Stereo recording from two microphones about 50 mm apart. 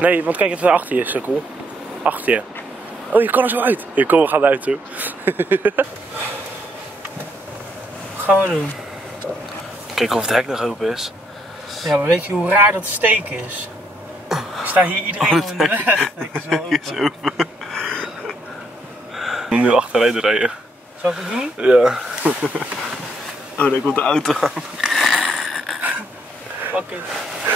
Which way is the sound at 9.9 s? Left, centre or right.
Centre.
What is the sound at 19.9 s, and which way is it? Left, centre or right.
Speech, centre.